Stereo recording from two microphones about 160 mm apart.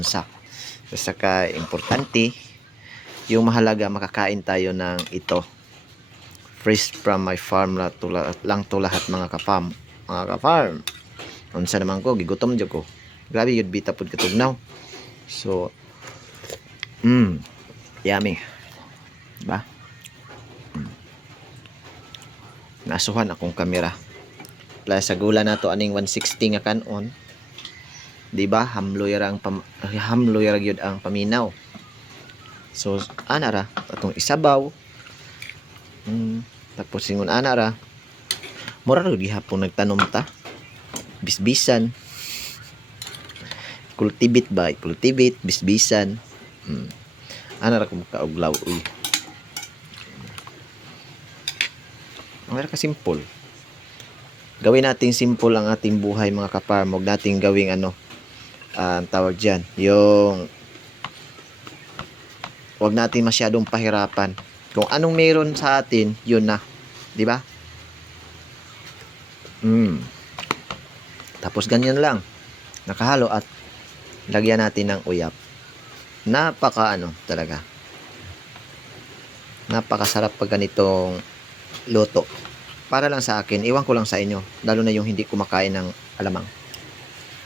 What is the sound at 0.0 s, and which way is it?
Speech, 10° left (ahead or behind).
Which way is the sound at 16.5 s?
20° left (ahead or behind).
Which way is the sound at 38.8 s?
5° left (ahead or behind).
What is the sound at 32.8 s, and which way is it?
Speech, 5° left (ahead or behind).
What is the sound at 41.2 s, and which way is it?
Speech, 5° left (ahead or behind).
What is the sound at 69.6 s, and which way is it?
Speech, centre (ahead or behind).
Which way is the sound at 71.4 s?
5° left (ahead or behind).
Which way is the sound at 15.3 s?
25° left (ahead or behind).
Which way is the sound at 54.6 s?
5° left (ahead or behind).